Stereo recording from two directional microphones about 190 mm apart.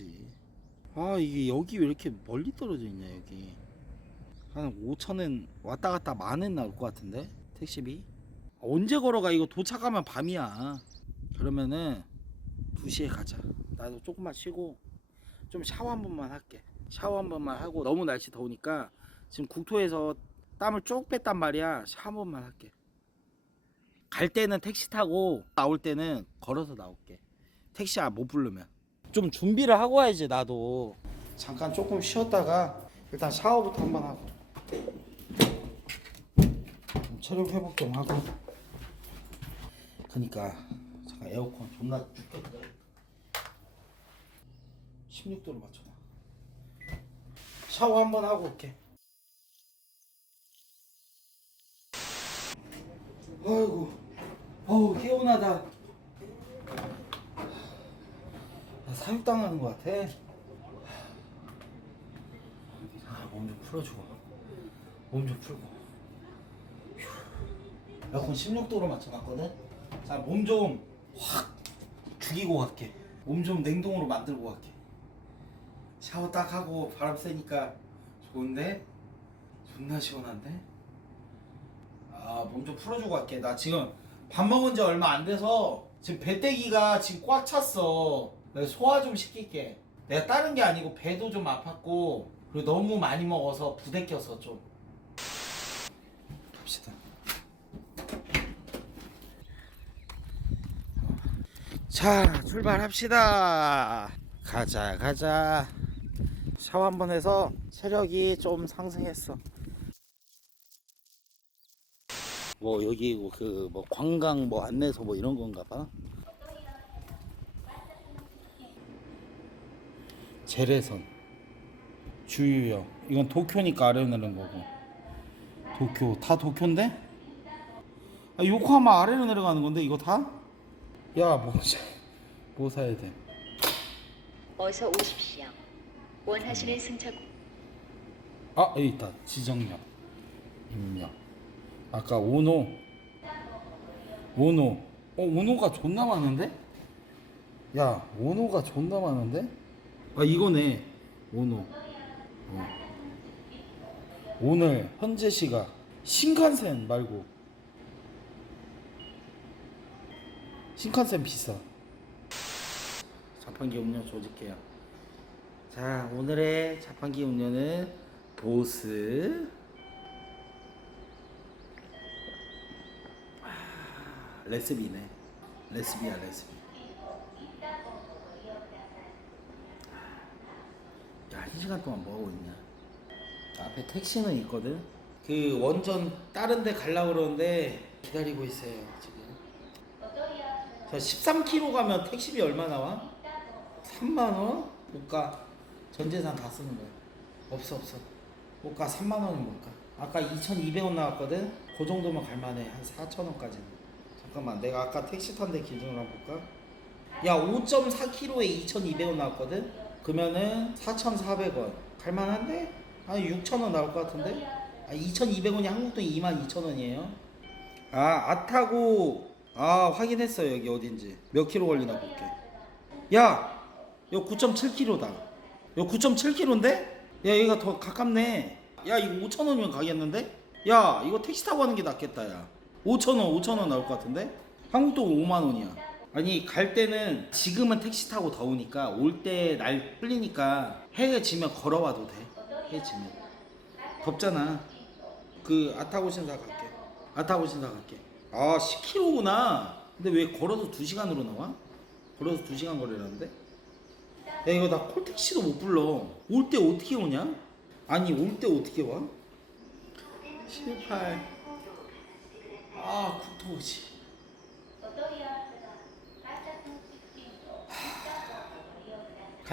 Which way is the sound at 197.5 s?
Centre (ahead or behind).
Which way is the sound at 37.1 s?
25° right (ahead or behind).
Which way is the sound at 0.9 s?
Centre (ahead or behind).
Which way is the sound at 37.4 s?
15° right (ahead or behind).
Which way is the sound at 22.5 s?
5° left (ahead or behind).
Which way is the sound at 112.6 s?
30° left (ahead or behind).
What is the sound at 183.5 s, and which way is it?
Speech, 25° left (ahead or behind).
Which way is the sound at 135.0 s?
15° right (ahead or behind).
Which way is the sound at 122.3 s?
35° right (ahead or behind).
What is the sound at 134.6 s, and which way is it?
Speech, 15° right (ahead or behind).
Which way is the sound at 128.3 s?
20° right (ahead or behind).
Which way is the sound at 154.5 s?
30° left (ahead or behind).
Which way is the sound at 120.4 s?
25° right (ahead or behind).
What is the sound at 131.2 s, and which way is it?
Speech, 30° left (ahead or behind).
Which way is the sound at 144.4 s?
35° right (ahead or behind).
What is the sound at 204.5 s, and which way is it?
A man's voice, 5° left (ahead or behind).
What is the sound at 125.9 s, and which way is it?
Speech, 30° right (ahead or behind).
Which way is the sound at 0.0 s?
5° right (ahead or behind).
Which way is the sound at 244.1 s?
5° left (ahead or behind).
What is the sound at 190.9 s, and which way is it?
A man's voice, centre (ahead or behind).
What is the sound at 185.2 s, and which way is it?
A man's voice, 5° left (ahead or behind).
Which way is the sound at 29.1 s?
30° right (ahead or behind).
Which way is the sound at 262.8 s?
Centre (ahead or behind).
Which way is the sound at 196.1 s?
Centre (ahead or behind).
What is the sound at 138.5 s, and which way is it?
A man's voice, 30° left (ahead or behind).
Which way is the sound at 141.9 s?
25° right (ahead or behind).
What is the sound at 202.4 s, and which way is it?
Speech, 5° left (ahead or behind).